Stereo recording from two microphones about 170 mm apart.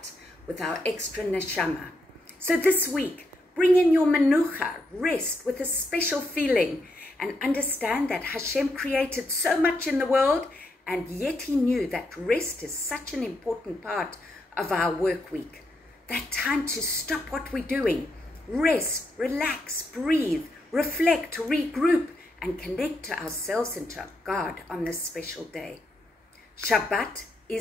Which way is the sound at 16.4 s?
10° right (ahead or behind).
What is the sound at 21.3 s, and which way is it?
A woman's voice, 5° left (ahead or behind).